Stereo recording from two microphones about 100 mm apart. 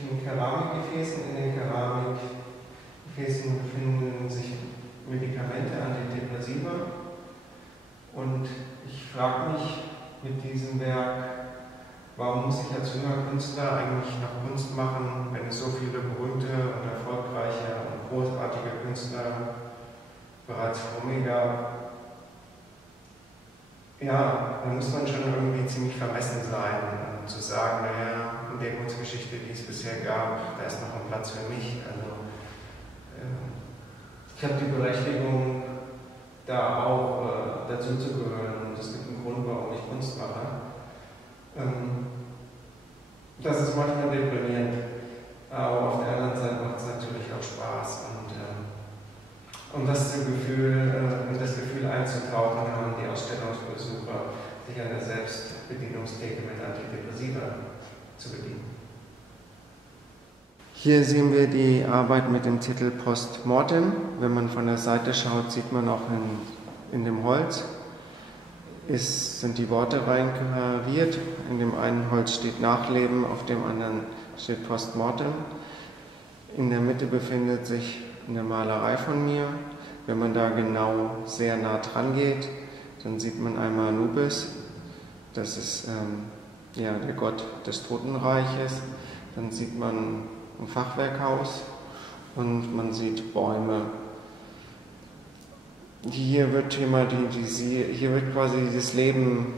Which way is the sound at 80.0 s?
50° right (ahead or behind).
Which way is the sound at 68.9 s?
45° right (ahead or behind).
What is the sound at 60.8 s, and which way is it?
A man's voice, 40° right (ahead or behind).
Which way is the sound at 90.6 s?
50° right (ahead or behind).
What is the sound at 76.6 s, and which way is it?
A man's voice, 50° right (ahead or behind).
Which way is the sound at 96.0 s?
50° right (ahead or behind).